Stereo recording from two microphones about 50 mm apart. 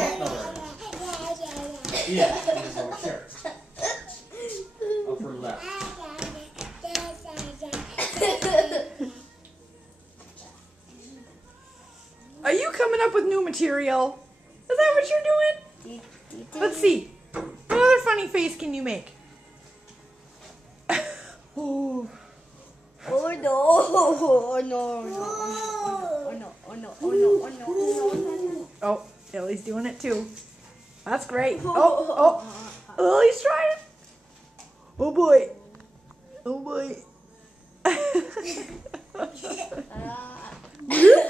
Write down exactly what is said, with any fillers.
Yeah, there's our chair. Upper left. Are you coming up with new material? Is that what you're doing? Let's see. What other funny face can you make? Oh. Oh no! Oh no! Oh no! Oh no! Oh no! Oh no! Oh no! Oh, Ellie's doing it too. That's great. Oh, oh, oh, he's trying. Oh boy. Oh boy.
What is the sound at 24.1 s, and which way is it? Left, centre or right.
Speech, centre.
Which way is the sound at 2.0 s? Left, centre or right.
Centre.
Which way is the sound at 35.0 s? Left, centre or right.
Centre.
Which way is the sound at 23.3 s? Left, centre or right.
Left.